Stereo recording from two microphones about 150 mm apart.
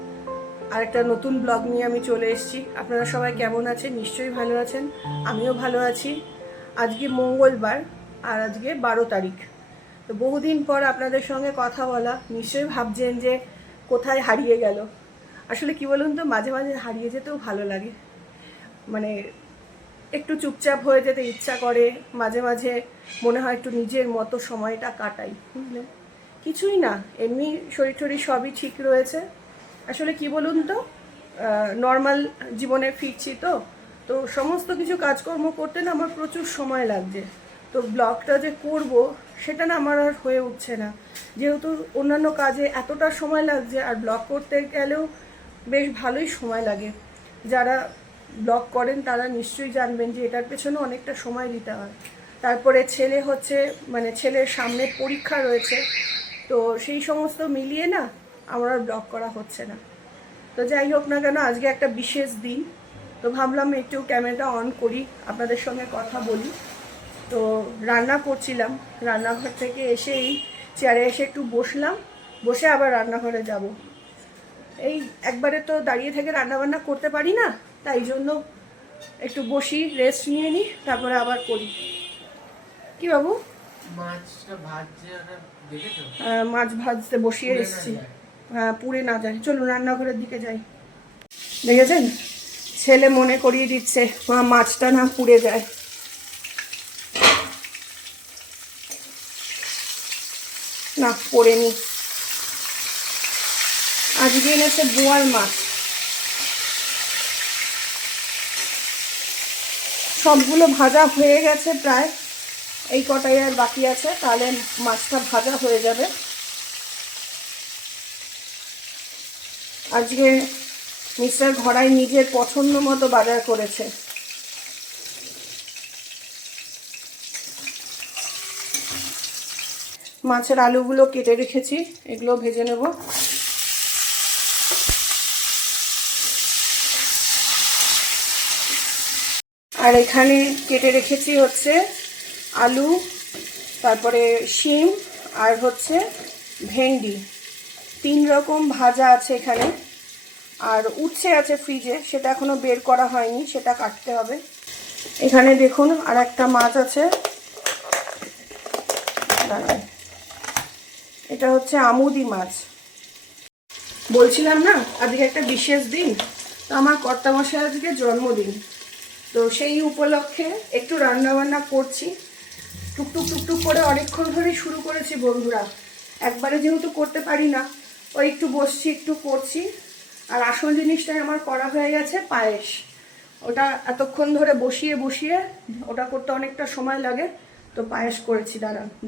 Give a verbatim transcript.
আরেকটা নতুন ব্লগ নিয়ে আমি চলে এসেছি। আপনারা সবাই কেমন আছেন? নিশ্চয়ই ভালো আছেন, আমিও ভালো আছি। আজকে মঙ্গলবার আর আজকে বারো তারিখ। তো বহুদিন পর আপনাদের সঙ্গে কথা বলা, নিশ্চয়ই ভাবছেন যে কোথায় হারিয়ে গেল। আসলে কি বলুন তো, মাঝে মাঝে হারিয়ে যেতেও ভালো লাগে, মানে একটু চুপচাপ হয়ে যেতে ইচ্ছা করে, মাঝে মাঝে মনে হয় একটু নিজের মতো সময়টা কাটাই, বুঝলেন? কিছুই না, এমনি শরীর টরীর সবই ঠিক রয়েছে। আসলে কি বলুন তো, নর্মাল জীবনে ফিরছি তো তো সমস্ত কিছু কাজকর্ম করতে না আমার প্রচুর সময় লাগছে। তো ব্লগটা যে করব সেটা না আমার আর হয়ে উঠছে না, যেহেতু অন্যান্য কাজে এতটা সময় লাগছে, আর ব্লগ করতে গেলেও বেশ ভালোই সময় লাগে। যারা ব্লগ করেন তারা নিশ্চয়ই জানবেন যে এটার পেছনে অনেকটা সময় দিতে হয়। তারপরে ছেলে হচ্ছে, মানে ছেলের সামনে পরীক্ষা রয়েছে, তো সেই সমস্ত মিলিয়ে না আমার আর ব্লগ করা হচ্ছে না। তো যাই হোক না কেন, আজকে একটা বিশেষ দিন, তো ভাবলাম একটু ক্যামেরাটা অন করি, আপনাদের সঙ্গে কথা বলি। তো রান্না করছিলাম, রান্নাঘর থেকে এসে এই চেয়ারে এসে একটু বসলাম, বসে আবার রান্নাঘরে যাব। এই একবারে তো দাঁড়িয়ে থেকে রান্নাবান্না করতে পারি না, তাই জন্য একটু বসি, রেস্ট নিয়ে নিই, তারপরে আবার করি। কি বাবু, মাছটা ভাজতে দেখেছো? হ্যাঁ, মাছ ভাজতে বসিয়ে এসেছি। হ্যাঁ, পুড়ে না যায়। চলুন রান্নাঘরের দিকে যাই। দেখেছেন, ছেলে মনে করিয়ে দিচ্ছে মা মাছটা না পুড়ে যায়। না, পড়েনি। আজকে এনেছে বোয়াল মাছ, সবগুলো ভাজা হয়ে গেছে প্রায়, এই কটাই আর বাকি আছে, তাহলে মাছটা ভাজা হয়ে যাবে। আজকে মিস্টার ঘড়াই নিজের পছন্দ মতো বাজার করেছে। মাছের আলুগুলো কেটে রেখেছি, এগুলো ভেজে নেব। আর এখানে কেটে রেখেছি হচ্ছে আলু, তারপরে শিম, আর হচ্ছে ভেন্ডি, তিন রকম ভাজা আছে এখানে। আর উচ্ছে আছে ফ্রিজে, সেটা এখনো বের করা হয়নি, সেটা কাটতে হবে। এখানে দেখুন আর একটা মাছ আছে, এটা হচ্ছে আমুদি মাছ। বলছিলাম না আজকে একটা বিশেষ দিন, তো আমার কর্তামশাই আজকে জন্মদিন, তো সেই উপলক্ষে একটু রান্না বান্না করছি। টুকটুক টুকটুক করে অনেকক্ষণ ধরেই শুরু করেছি বন্ধুরা, একবারে যেহেতু করতে পারি না, ওই একটু বসছি, একটু করছি। আর আসল জিনিসটাই আমার করা হয়ে গেছে পায়েস। ওটা এতক্ষণ ধরে বসিয়ে বসিয়ে ওটা করতে অনেকটা সময় লাগে, তো পায়েস করেছি। দাঁড়ান।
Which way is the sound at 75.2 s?
15° left (ahead or behind).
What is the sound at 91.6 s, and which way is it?
Speech, 25° left (ahead or behind).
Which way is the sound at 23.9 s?
15° left (ahead or behind).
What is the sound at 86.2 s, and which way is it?
A woman's voice, 10° left (ahead or behind).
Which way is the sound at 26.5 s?
15° left (ahead or behind).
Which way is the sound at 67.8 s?
15° left (ahead or behind).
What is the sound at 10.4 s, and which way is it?
A woman's voice, 15° left (ahead or behind).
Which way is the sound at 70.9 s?
15° left (ahead or behind).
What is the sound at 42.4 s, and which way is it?
Speech, 15° left (ahead or behind).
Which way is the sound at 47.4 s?
10° left (ahead or behind).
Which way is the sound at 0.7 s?
15° left (ahead or behind).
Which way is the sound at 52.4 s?
10° left (ahead or behind).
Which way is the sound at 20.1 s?
15° left (ahead or behind).